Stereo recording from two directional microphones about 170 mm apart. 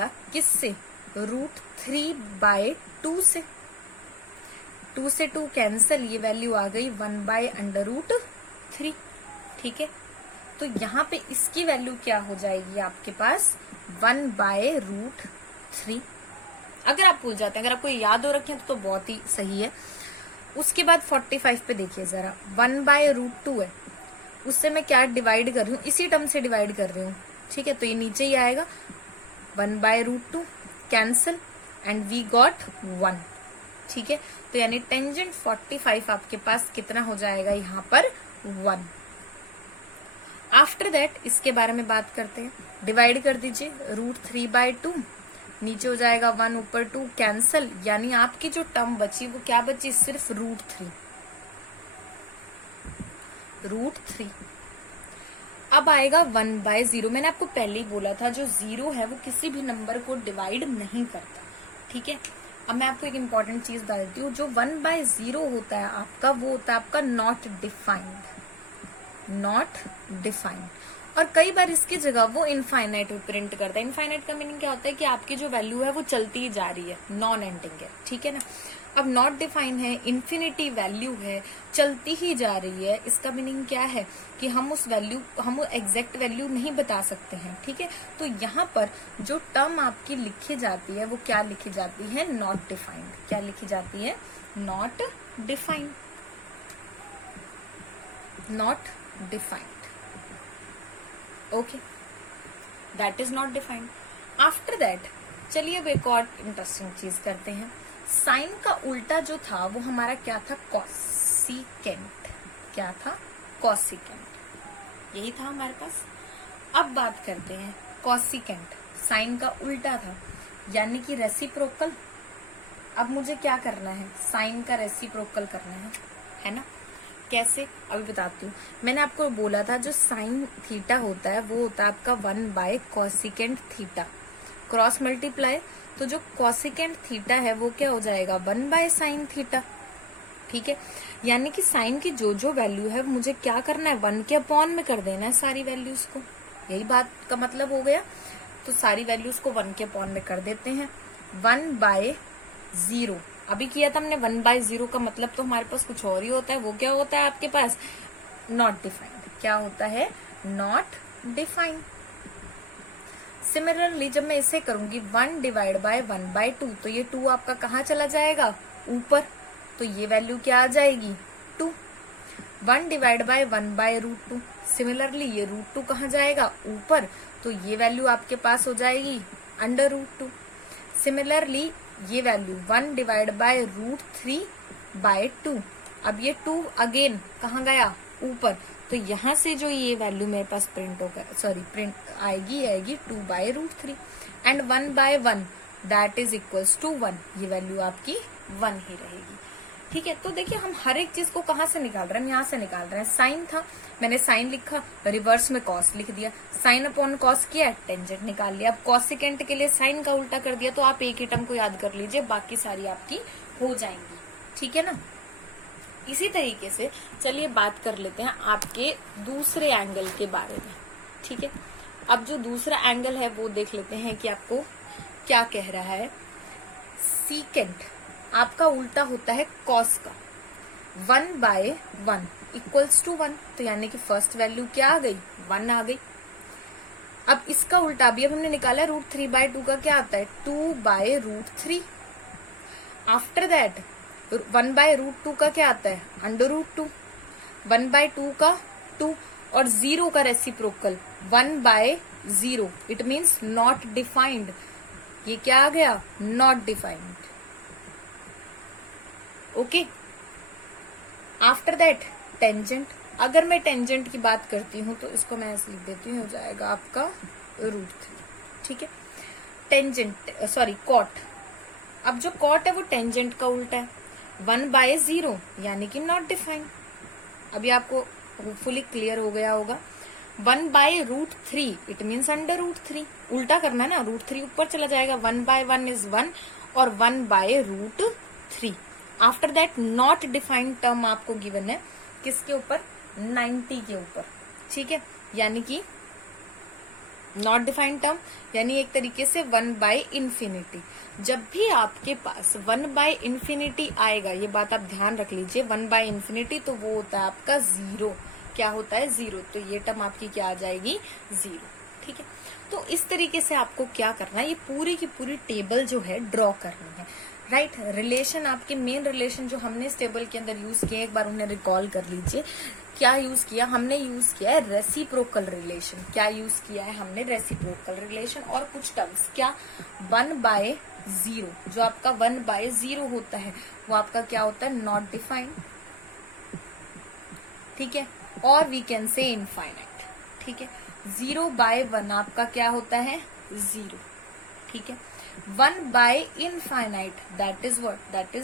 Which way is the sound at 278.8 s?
50° left (ahead or behind).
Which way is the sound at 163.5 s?
75° left (ahead or behind).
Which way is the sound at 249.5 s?
60° left (ahead or behind).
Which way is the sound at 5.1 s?
60° left (ahead or behind).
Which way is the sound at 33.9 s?
60° left (ahead or behind).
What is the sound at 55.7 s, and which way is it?
A woman's voice, 55° left (ahead or behind).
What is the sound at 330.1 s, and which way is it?
A woman's voice, 70° left (ahead or behind).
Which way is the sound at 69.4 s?
90° left.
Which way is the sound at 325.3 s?
70° left (ahead or behind).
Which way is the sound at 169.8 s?
70° left (ahead or behind).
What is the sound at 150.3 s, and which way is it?
A woman's voice, 75° left (ahead or behind).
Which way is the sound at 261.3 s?
55° left (ahead or behind).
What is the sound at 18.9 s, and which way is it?
Speech, 55° left (ahead or behind).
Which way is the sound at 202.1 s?
75° left (ahead or behind).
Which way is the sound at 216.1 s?
50° left (ahead or behind).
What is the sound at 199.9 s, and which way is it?
A woman's voice, 50° left (ahead or behind).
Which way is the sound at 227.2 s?
60° left (ahead or behind).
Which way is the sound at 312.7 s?
50° left (ahead or behind).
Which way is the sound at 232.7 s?
55° left (ahead or behind).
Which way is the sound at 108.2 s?
70° left (ahead or behind).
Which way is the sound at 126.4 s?
50° left (ahead or behind).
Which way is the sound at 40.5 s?
55° left (ahead or behind).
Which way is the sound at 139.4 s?
60° left (ahead or behind).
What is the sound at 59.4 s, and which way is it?
A woman's voice, 30° left (ahead or behind).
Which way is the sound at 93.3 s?
70° left (ahead or behind).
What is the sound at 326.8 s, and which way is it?
Speech, 45° left (ahead or behind).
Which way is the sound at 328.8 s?
45° left (ahead or behind).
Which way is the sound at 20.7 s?
60° left (ahead or behind).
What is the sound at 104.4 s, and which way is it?
A woman's voice, 55° left (ahead or behind).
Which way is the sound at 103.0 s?
35° left (ahead or behind).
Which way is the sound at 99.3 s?
60° left (ahead or behind).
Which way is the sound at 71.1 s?
65° left (ahead or behind).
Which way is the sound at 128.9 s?
70° left (ahead or behind).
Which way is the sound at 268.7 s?
65° left (ahead or behind).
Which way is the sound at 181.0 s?
60° left (ahead or behind).